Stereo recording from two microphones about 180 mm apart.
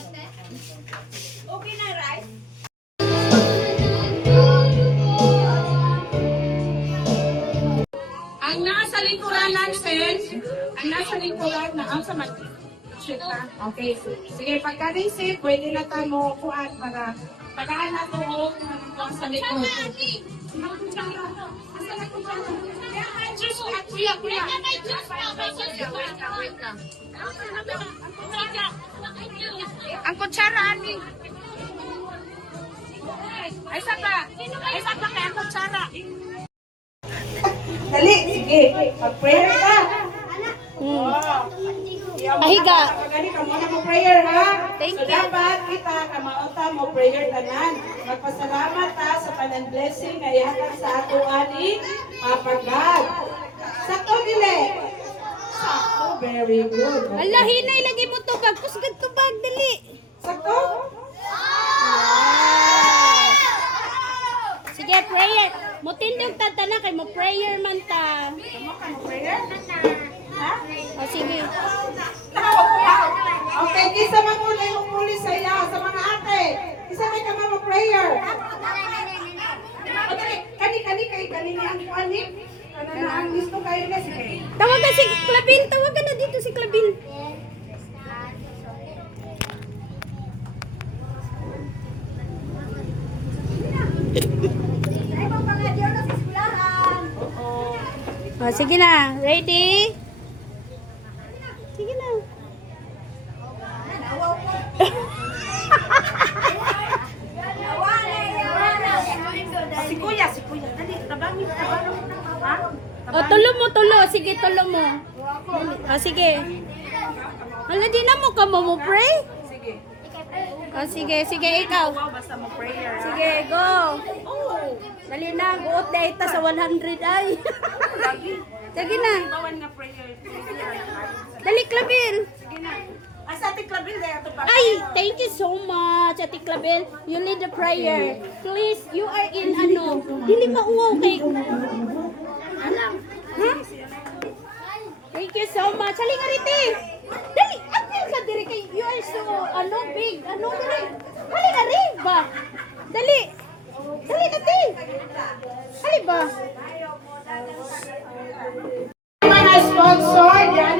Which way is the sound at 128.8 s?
5° right (ahead or behind).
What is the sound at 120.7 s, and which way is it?
A woman's voice, 5° left (ahead or behind).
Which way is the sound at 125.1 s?
10° right (ahead or behind).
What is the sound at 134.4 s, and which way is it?
Speech, 30° left (ahead or behind).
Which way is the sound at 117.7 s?
40° right (ahead or behind).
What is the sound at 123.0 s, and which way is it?
A woman's voice, 15° right (ahead or behind).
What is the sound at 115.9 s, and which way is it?
A woman's voice, 40° right (ahead or behind).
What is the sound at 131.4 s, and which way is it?
A woman's voice, 5° right (ahead or behind).